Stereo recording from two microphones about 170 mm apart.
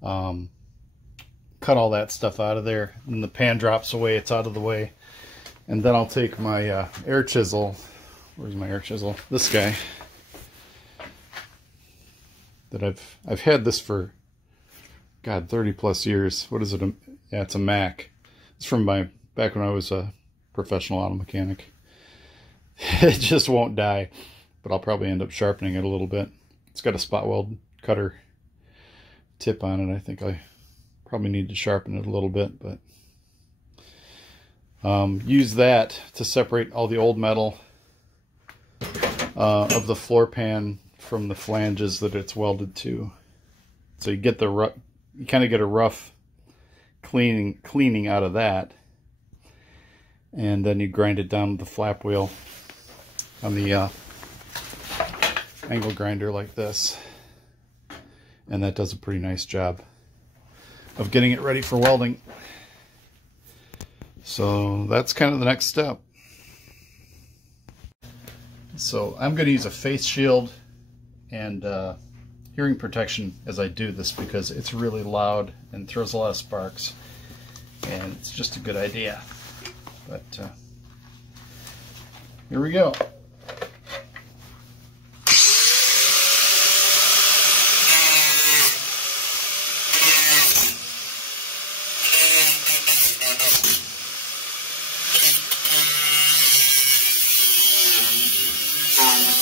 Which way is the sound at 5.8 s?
15° right (ahead or behind).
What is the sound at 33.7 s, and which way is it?
Rub, 5° right (ahead or behind).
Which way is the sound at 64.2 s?
5° left (ahead or behind).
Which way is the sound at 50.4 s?
5° right (ahead or behind).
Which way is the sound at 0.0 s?
5° left (ahead or behind).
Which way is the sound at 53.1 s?
5° right (ahead or behind).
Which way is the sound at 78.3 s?
10° left (ahead or behind).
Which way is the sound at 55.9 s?
Centre (ahead or behind).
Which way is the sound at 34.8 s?
5° right (ahead or behind).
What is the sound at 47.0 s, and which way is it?
Speech, 5° right (ahead or behind).